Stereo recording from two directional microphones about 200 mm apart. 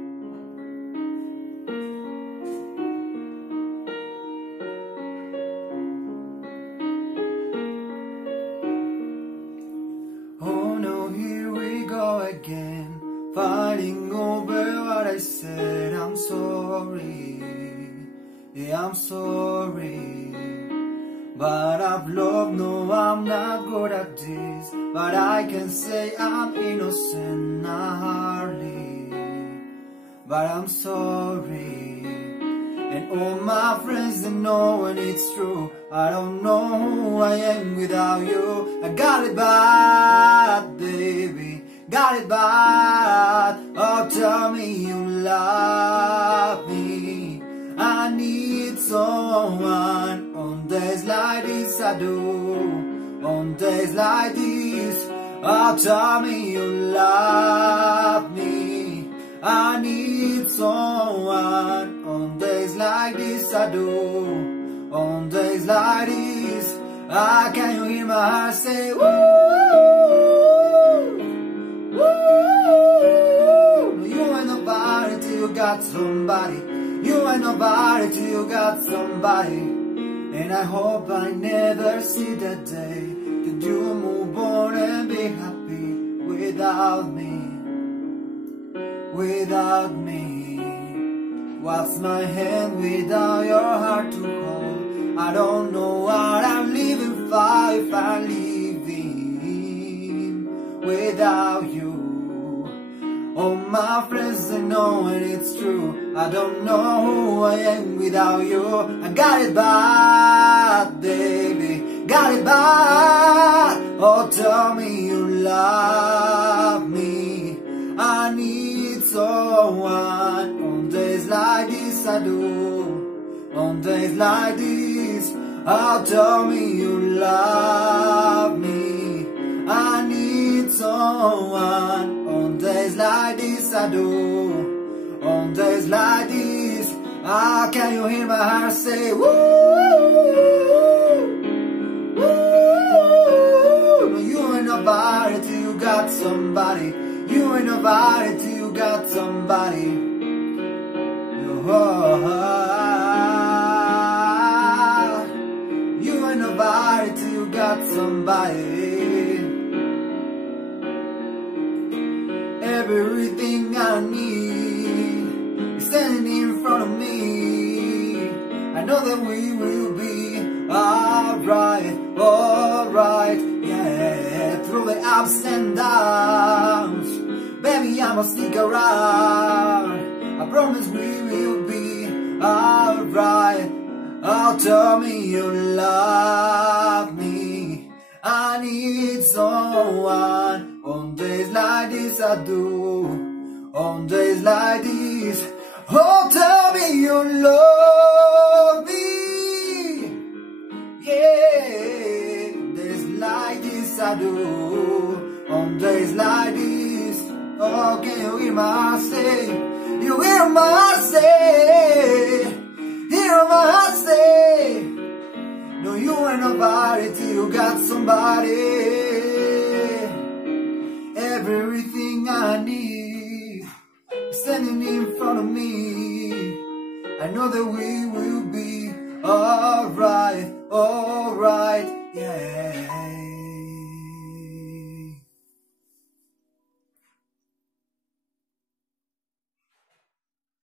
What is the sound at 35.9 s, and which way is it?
Music, 5° right (ahead or behind).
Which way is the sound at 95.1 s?
Centre (ahead or behind).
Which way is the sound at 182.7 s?
5° right (ahead or behind).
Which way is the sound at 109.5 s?
5° right (ahead or behind).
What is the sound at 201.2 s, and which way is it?
Music, 5° right (ahead or behind).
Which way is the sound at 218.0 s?
5° right (ahead or behind).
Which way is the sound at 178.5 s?
Centre (ahead or behind).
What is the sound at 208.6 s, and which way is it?
Music, 10° right (ahead or behind).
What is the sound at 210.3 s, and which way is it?
Music, 5° right (ahead or behind).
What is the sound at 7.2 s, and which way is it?
Music, 40° left (ahead or behind).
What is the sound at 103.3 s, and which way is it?
Music, centre (ahead or behind).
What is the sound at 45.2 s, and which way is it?
Music, centre (ahead or behind).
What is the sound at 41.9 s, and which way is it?
Music, 5° right (ahead or behind).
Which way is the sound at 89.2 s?
5° right (ahead or behind).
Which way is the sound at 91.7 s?
Centre (ahead or behind).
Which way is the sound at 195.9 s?
5° right (ahead or behind).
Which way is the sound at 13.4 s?
5° right (ahead or behind).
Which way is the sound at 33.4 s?
Centre (ahead or behind).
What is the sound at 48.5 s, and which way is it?
Music, centre (ahead or behind).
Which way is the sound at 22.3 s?
5° right (ahead or behind).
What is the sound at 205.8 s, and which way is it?
Music, 5° right (ahead or behind).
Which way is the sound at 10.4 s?
10° right (ahead or behind).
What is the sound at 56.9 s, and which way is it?
Music, 5° right (ahead or behind).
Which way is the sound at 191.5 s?
5° right (ahead or behind).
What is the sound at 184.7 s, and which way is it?
Music, centre (ahead or behind).